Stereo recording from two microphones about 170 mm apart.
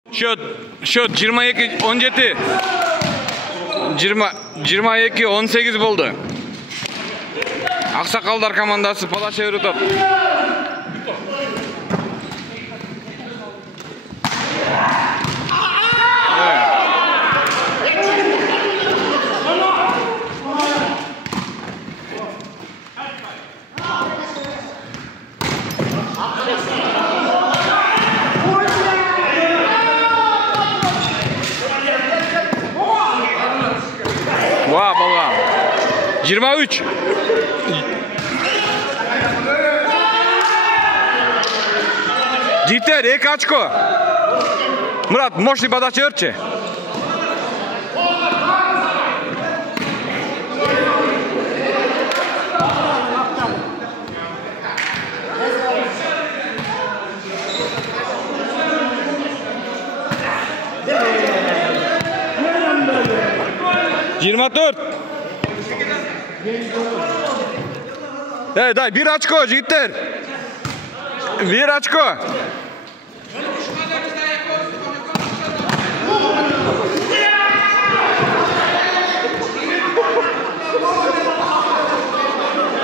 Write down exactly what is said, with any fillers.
Счет, счет жиырма эки он жети. жиырма эки он сегиз болду. Аксакалдар командасы палаша өрөтөт. Vah balgam. жыйырма үч. Житер эки очко. Мурат, мощный подача өрчү. жыйырма төрт. Эй, дай, бир очко, жигиттер. Бир очко.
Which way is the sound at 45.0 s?
15° left (ahead or behind).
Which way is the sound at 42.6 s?
15° left (ahead or behind).